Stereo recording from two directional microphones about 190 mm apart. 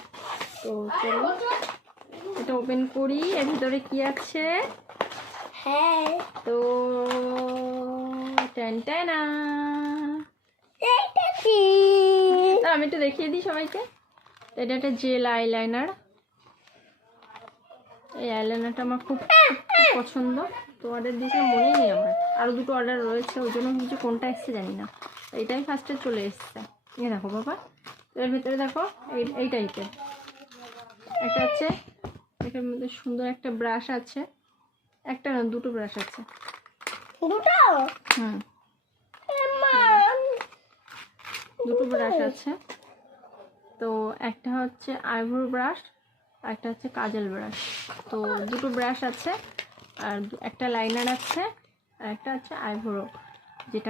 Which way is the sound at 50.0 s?
5° left (ahead or behind).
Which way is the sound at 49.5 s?
25° left (ahead or behind).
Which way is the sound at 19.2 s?
35° left (ahead or behind).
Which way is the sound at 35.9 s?
10° left (ahead or behind).